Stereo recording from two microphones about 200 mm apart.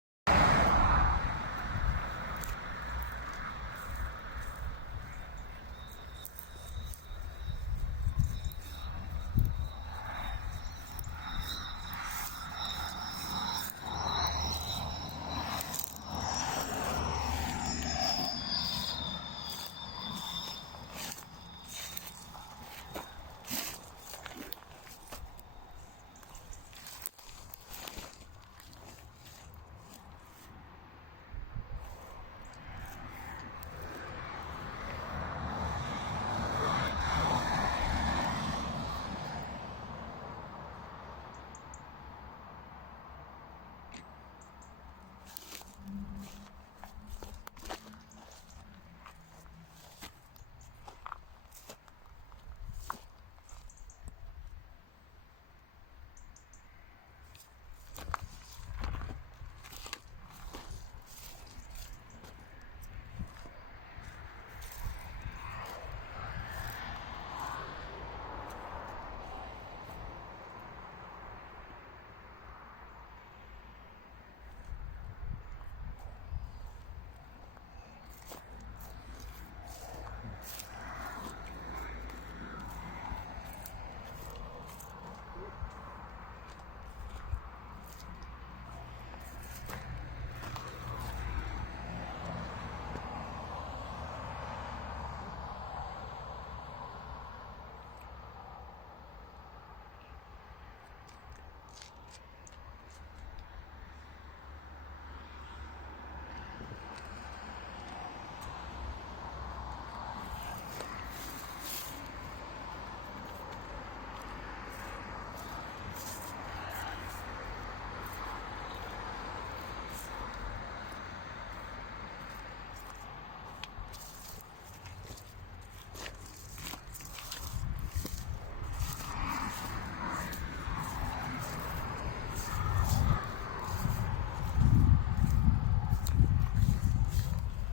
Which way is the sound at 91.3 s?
60° right (ahead or behind).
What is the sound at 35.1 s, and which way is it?
Vehicle, 65° right (ahead or behind).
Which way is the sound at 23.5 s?
5° right (ahead or behind).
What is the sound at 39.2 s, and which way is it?
Vehicle, 45° right (ahead or behind).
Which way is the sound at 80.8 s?
65° right (ahead or behind).